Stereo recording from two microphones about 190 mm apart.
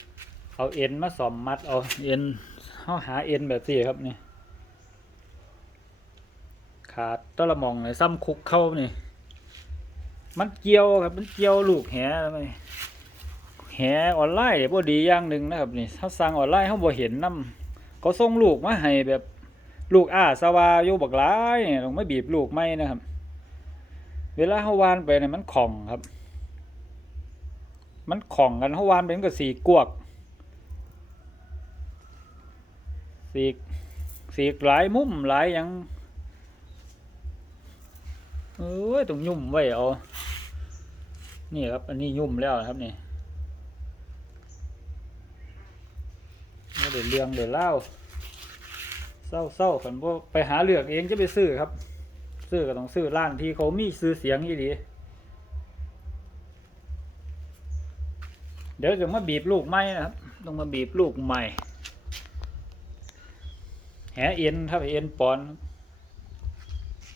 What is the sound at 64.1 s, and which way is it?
Speech, 5° left (ahead or behind).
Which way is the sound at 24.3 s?
5° left (ahead or behind).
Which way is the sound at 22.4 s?
5° left (ahead or behind).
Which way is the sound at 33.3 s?
5° left (ahead or behind).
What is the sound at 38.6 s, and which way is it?
Speech, centre (ahead or behind).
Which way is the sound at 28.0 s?
5° left (ahead or behind).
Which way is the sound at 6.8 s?
5° left (ahead or behind).